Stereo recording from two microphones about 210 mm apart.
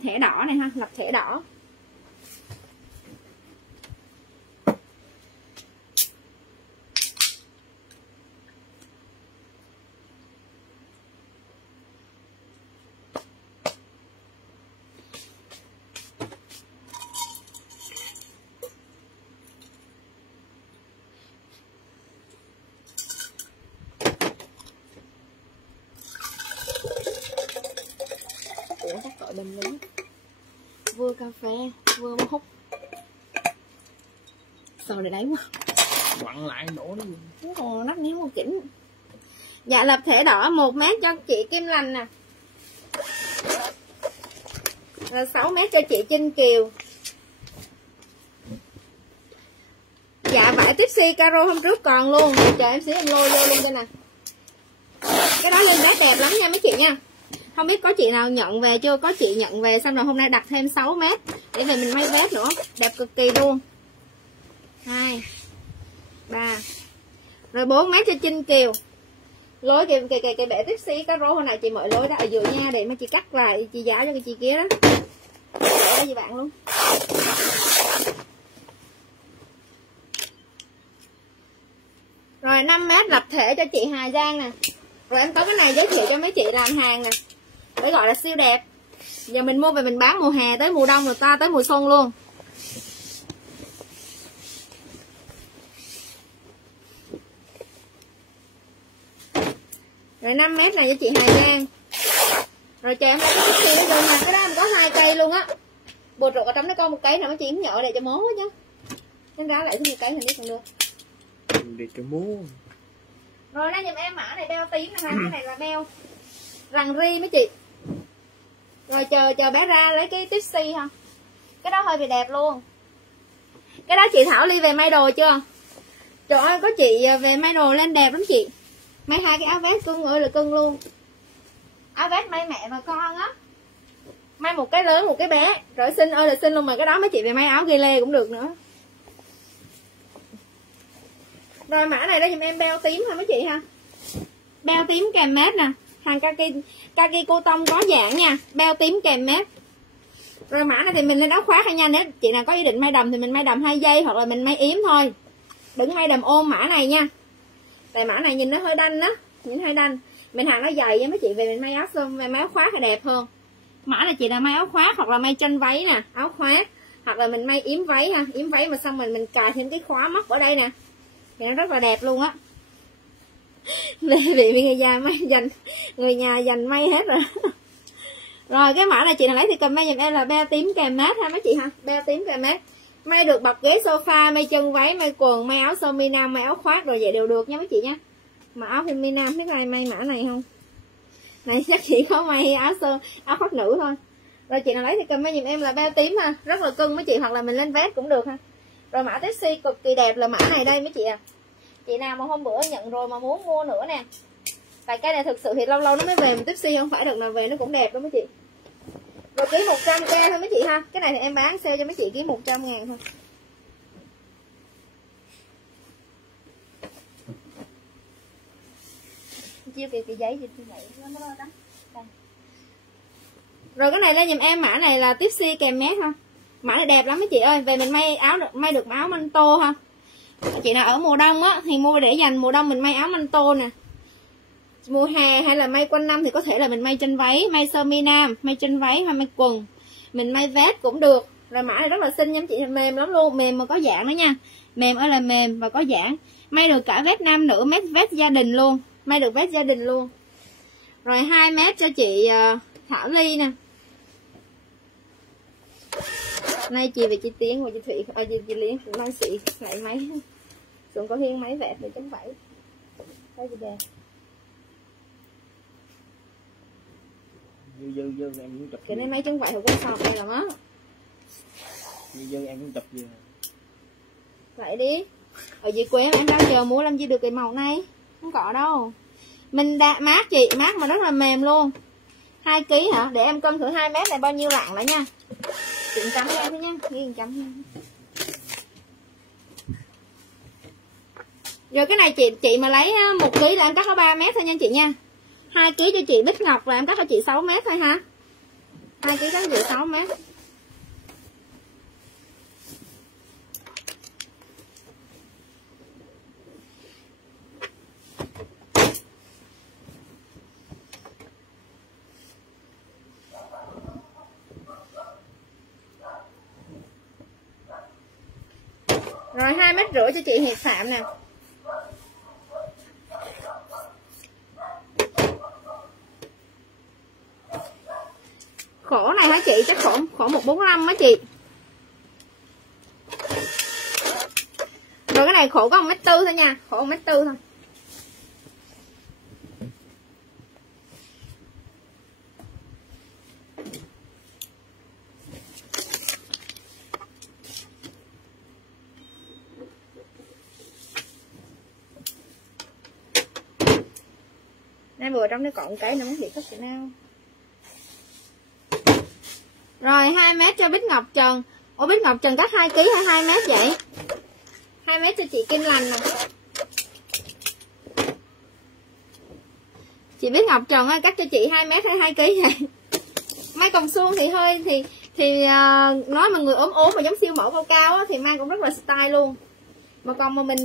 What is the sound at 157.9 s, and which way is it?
A woman's voice, 20° left (ahead or behind).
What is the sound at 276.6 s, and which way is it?
A woman's voice, 20° left (ahead or behind).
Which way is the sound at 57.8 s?
20° left (ahead or behind).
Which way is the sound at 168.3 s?
20° left (ahead or behind).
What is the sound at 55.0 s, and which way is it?
Snake, centre (ahead or behind).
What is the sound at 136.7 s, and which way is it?
Speech, 20° left (ahead or behind).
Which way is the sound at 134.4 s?
5° left (ahead or behind).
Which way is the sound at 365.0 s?
20° right (ahead or behind).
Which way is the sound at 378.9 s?
20° left (ahead or behind).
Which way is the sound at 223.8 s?
20° left (ahead or behind).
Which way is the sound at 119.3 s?
20° left (ahead or behind).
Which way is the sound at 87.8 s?
20° left (ahead or behind).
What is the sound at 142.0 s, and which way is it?
A woman's voice, 15° left (ahead or behind).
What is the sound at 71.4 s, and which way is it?
A woman's voice, 20° left (ahead or behind).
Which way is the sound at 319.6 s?
15° left (ahead or behind).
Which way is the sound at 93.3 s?
15° right (ahead or behind).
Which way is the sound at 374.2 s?
20° left (ahead or behind).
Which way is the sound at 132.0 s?
10° left (ahead or behind).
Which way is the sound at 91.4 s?
20° left (ahead or behind).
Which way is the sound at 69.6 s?
20° left (ahead or behind).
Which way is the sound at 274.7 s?
15° right (ahead or behind).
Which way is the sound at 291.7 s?
20° left (ahead or behind).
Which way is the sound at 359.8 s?
20° left (ahead or behind).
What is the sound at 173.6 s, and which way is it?
A woman's voice, 20° left (ahead or behind).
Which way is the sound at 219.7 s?
5° left (ahead or behind).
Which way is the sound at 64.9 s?
20° left (ahead or behind).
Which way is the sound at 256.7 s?
20° left (ahead or behind).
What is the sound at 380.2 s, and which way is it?
A woman's voice, 20° left (ahead or behind).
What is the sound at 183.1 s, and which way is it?
A woman's voice, 20° left (ahead or behind).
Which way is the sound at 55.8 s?
20° left (ahead or behind).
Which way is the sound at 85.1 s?
20° left (ahead or behind).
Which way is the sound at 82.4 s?
15° left (ahead or behind).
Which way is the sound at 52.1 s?
20° right (ahead or behind).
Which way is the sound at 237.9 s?
25° left (ahead or behind).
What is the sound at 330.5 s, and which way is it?
Speech, 15° left (ahead or behind).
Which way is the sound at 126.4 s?
20° left (ahead or behind).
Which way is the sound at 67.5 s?
15° left (ahead or behind).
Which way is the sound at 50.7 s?
15° left (ahead or behind).